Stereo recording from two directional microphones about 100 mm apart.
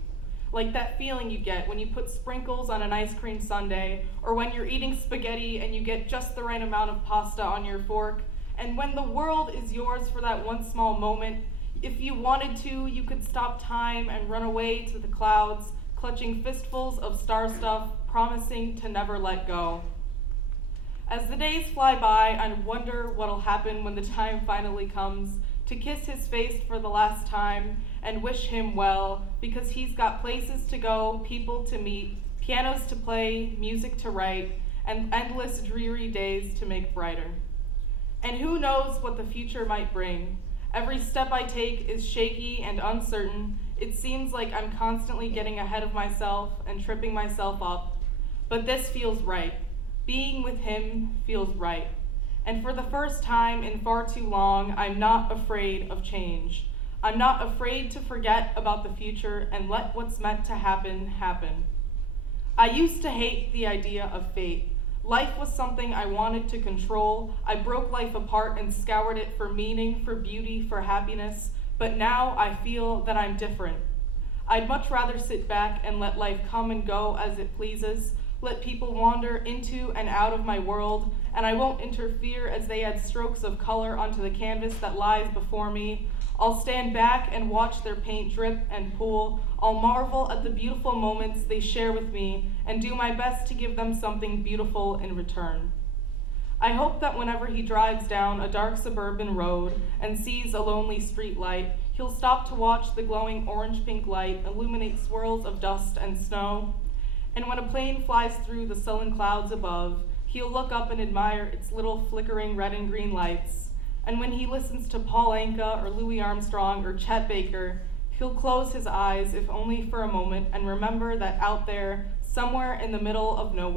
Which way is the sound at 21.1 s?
15° left (ahead or behind).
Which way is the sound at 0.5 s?
15° left (ahead or behind).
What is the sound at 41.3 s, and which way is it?
A woman's voice, 15° left (ahead or behind).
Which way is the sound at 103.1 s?
15° left (ahead or behind).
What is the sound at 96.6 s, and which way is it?
A woman's voice, 15° left (ahead or behind).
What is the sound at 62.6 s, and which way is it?
A woman's voice, 15° left (ahead or behind).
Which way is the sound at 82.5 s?
15° left (ahead or behind).